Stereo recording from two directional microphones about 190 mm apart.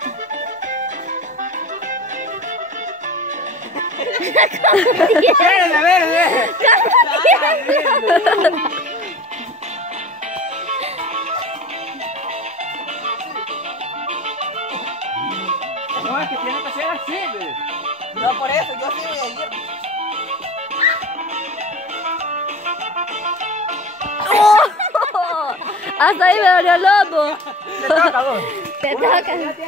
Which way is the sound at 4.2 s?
40° right (ahead or behind).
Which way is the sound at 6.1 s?
40° right (ahead or behind).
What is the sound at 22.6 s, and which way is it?
Music, 40° right (ahead or behind).